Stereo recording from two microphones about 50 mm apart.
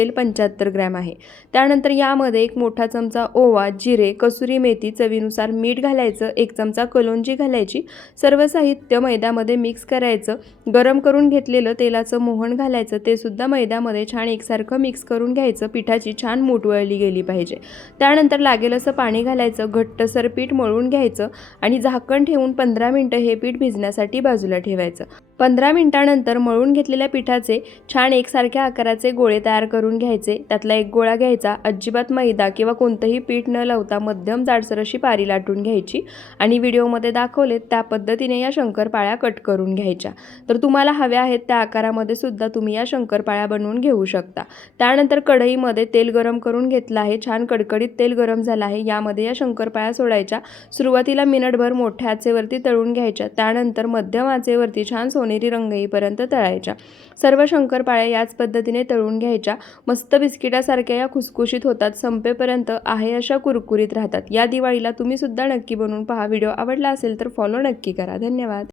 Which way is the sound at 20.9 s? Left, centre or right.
Left.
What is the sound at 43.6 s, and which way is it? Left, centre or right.
Speech, centre.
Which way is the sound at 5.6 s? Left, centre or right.
Left.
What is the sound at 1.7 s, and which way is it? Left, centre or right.
A woman's voice, left.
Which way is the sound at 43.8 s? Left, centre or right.
Left.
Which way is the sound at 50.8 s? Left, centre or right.
Left.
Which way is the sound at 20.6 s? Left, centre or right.
Left.